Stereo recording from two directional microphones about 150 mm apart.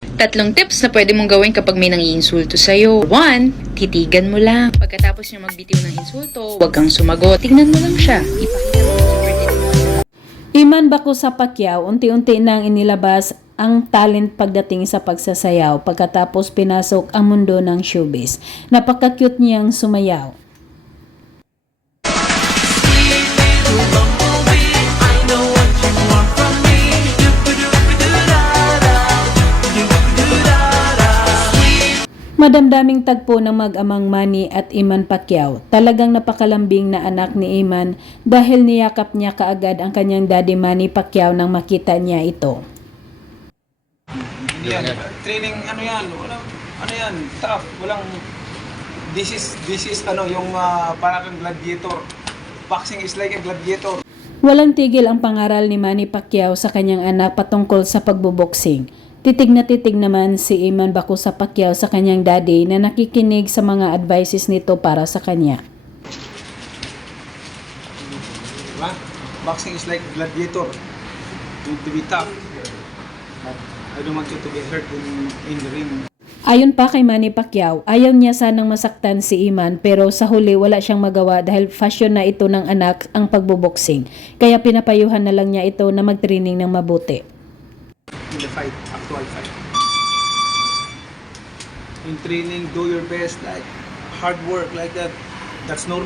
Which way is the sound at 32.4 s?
35° left (ahead or behind).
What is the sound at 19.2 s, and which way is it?
A woman's voice, 40° left (ahead or behind).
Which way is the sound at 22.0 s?
Centre (ahead or behind).